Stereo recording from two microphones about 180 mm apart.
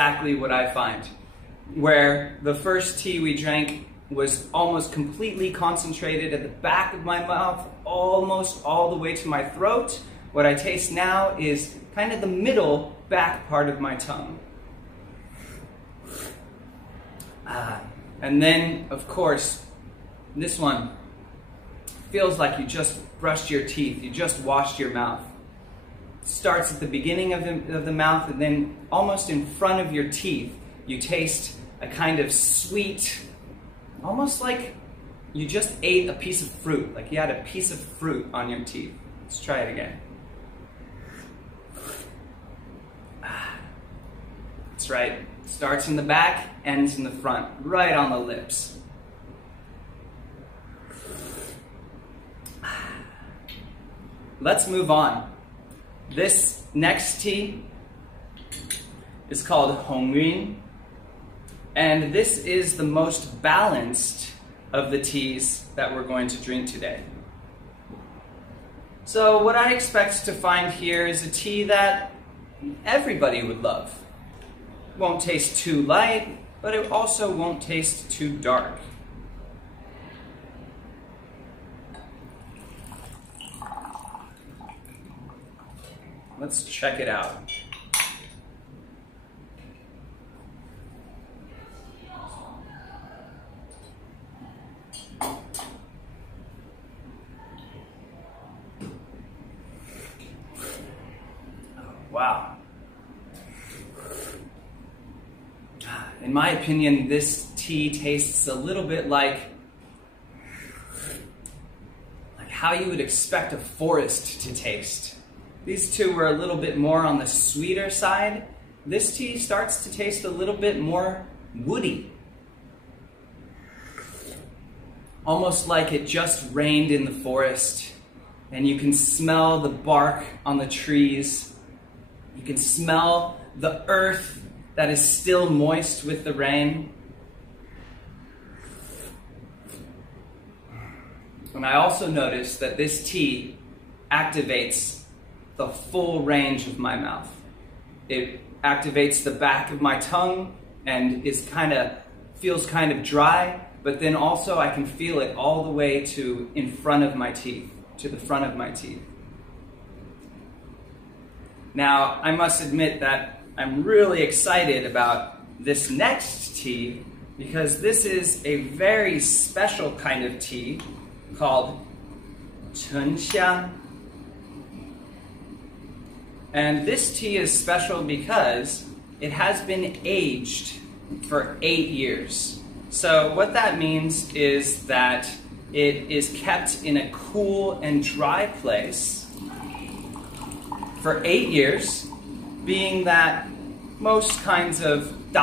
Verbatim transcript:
exactly what I find. Where the first tea we drank was almost completely concentrated at the back of my mouth, almost all the way to my throat. What I taste now is kind of the middle back part of my tongue. Uh, and then, of course, this one feels like you just brushed your teeth, you just washed your mouth. It starts at the beginning of the, of the mouth, and then almost in front of your teeth, you taste a kind of sweet, almost like you just ate a piece of fruit, like you had a piece of fruit on your teeth. Let's try it again. That's right. Starts in the back, ends in the front, right on the lips. Let's move on. This next tea is called Hong Yun, and this is the most balanced of the teas that we're going to drink today. So what I expect to find here is a tea that everybody would love. It won't taste too light, but it also won't taste too dark. Let's check it out. Wow. In my opinion, this tea tastes a little bit like, like how you would expect a forest to taste. These two were a little bit more on the sweeter side. This tea starts to taste a little bit more woody. Almost like it just rained in the forest, and you can smell the bark on the trees. You can smell the earth that is still moist with the rain. And I also noticed that this tea activates the full range of my mouth. It activates the back of my tongue and is kind of, feels kind of dry, but then also I can feel it all the way to in front of my teeth, to the front of my teeth. Now, I must admit that I'm really excited about this next tea because this is a very special kind of tea called Chunxiang. And this tea is special because it has been aged for eight years. So what that means is that it is kept in a cool and dry place for eight years, being that most kinds of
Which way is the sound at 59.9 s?
5° left (ahead or behind).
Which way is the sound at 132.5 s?
5° left (ahead or behind).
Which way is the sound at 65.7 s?
Centre (ahead or behind).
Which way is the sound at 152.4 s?
10° left (ahead or behind).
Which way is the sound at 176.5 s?
Centre (ahead or behind).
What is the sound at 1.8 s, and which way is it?
Speech, 10° left (ahead or behind).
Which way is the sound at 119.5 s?
5° left (ahead or behind).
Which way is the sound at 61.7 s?
10° left (ahead or behind).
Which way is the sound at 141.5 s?
10° left (ahead or behind).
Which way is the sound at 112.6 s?
10° left (ahead or behind).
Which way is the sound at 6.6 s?
5° left (ahead or behind).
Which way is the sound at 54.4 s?
10° left (ahead or behind).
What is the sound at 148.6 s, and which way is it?
Speech, 5° left (ahead or behind).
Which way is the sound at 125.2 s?
10° left (ahead or behind).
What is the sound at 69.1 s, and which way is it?
Speech, 10° left (ahead or behind).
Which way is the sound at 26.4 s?
5° left (ahead or behind).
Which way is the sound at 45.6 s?
5° left (ahead or behind).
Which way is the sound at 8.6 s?
5° left (ahead or behind).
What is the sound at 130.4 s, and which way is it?
Speech, 5° left (ahead or behind).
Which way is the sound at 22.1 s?
5° left (ahead or behind).